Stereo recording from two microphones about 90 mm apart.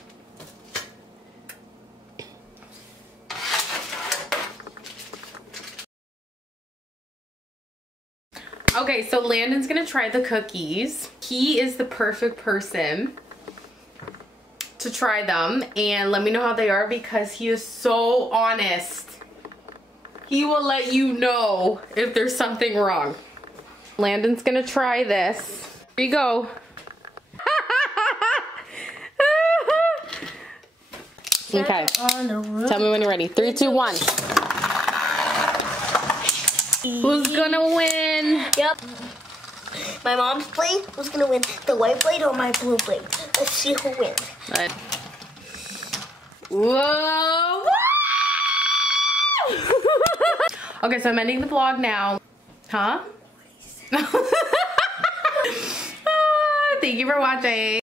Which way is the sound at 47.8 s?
25° right (ahead or behind).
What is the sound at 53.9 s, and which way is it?
Laughter, centre (ahead or behind).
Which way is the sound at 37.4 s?
10° left (ahead or behind).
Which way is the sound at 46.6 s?
15° left (ahead or behind).